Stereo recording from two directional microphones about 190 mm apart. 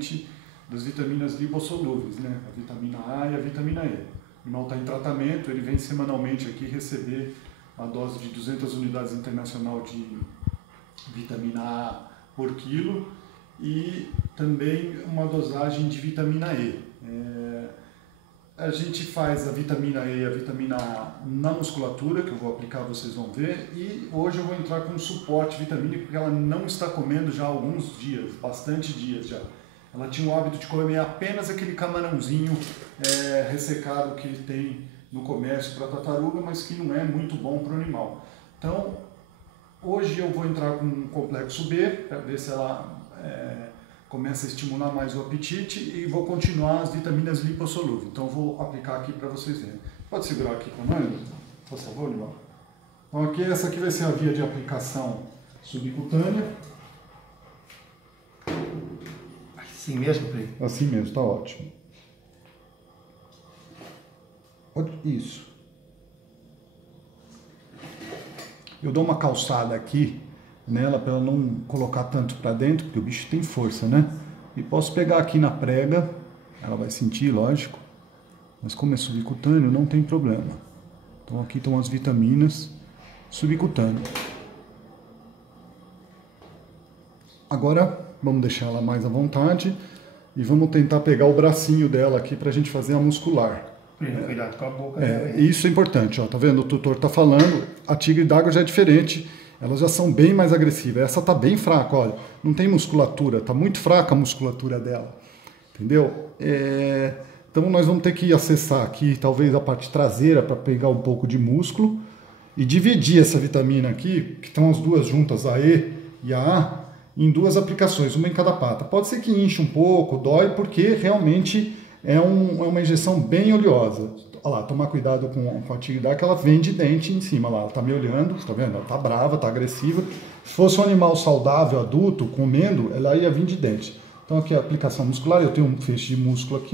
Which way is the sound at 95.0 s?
55° right (ahead or behind).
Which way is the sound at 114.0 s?
45° right (ahead or behind).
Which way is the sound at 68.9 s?
45° right (ahead or behind).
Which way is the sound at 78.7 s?
50° right (ahead or behind).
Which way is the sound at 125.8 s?
45° right (ahead or behind).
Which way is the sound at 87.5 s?
50° right (ahead or behind).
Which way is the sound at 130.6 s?
35° right (ahead or behind).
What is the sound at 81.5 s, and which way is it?
Speech, 50° right (ahead or behind).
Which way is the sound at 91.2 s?
50° right (ahead or behind).